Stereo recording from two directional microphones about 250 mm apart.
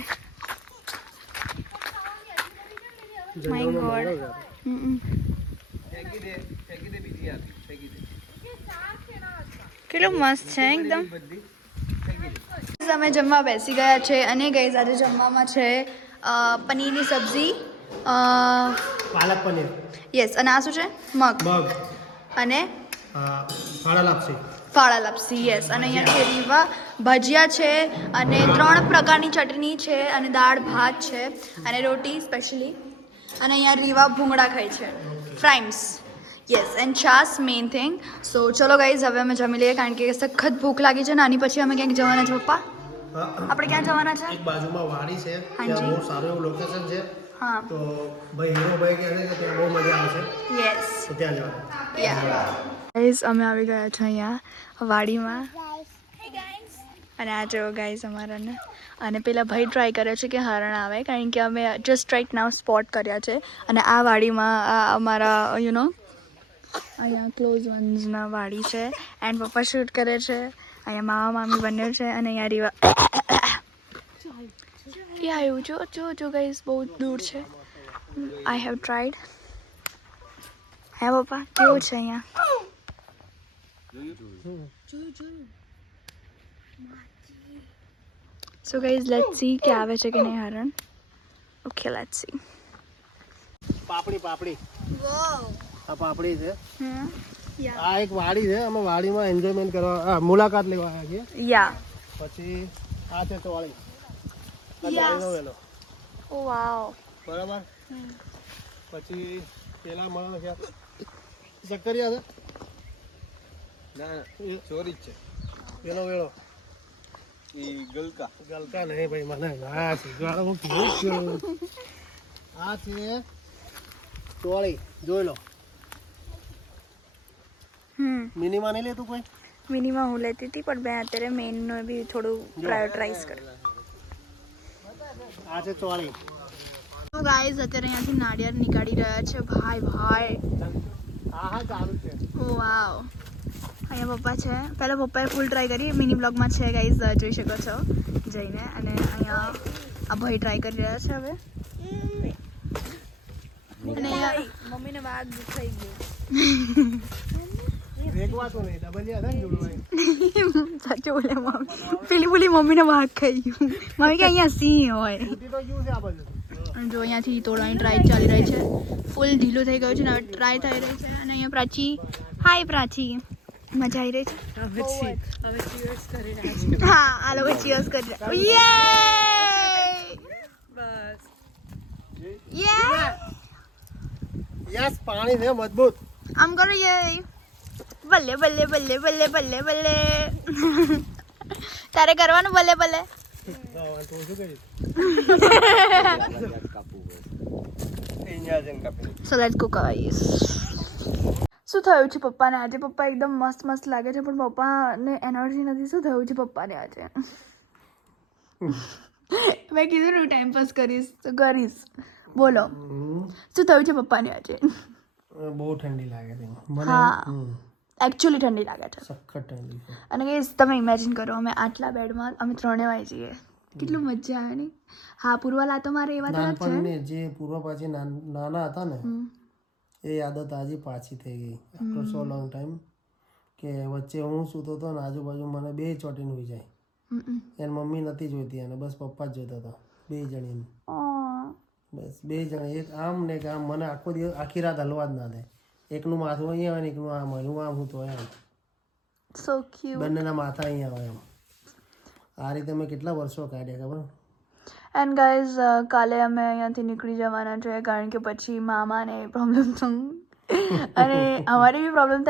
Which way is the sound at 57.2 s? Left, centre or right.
Centre.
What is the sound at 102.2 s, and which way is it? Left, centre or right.
Speech, left.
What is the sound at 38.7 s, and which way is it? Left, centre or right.
A woman's voice, centre.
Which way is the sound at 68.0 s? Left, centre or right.
Centre.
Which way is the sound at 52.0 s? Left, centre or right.
Centre.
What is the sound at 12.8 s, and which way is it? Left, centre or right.
A woman's voice, centre.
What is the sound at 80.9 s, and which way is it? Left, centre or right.
Speech, centre.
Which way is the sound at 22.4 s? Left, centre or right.
Centre.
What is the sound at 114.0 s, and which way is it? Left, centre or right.
Speech, left.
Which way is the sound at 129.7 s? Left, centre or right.
Centre.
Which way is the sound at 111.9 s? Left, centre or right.
Centre.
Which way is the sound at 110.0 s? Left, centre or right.
Left.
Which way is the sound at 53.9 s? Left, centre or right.
Centre.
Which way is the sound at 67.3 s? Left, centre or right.
Centre.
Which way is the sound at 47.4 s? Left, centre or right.
Centre.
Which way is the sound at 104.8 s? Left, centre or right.
Left.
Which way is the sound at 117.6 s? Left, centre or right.
Left.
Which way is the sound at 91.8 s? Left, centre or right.
Centre.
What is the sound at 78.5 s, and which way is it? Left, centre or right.
Speech, centre.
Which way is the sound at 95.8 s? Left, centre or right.
Centre.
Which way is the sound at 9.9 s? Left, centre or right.
Centre.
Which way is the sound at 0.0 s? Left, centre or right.
Centre.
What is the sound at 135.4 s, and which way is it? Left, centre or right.
Speech, centre.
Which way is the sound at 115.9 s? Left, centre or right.
Left.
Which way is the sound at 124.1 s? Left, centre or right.
Centre.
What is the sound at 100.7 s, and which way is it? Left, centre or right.
Speech, left.